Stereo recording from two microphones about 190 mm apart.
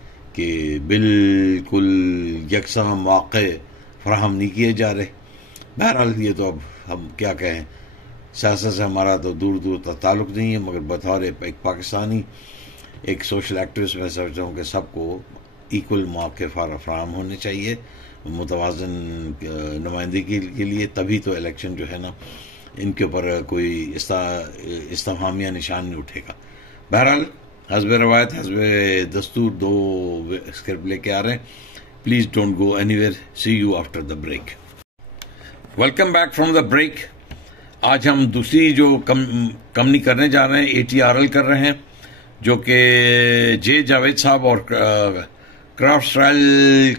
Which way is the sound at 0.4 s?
50° left (ahead or behind).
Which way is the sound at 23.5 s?
45° left (ahead or behind).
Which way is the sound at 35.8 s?
60° left (ahead or behind).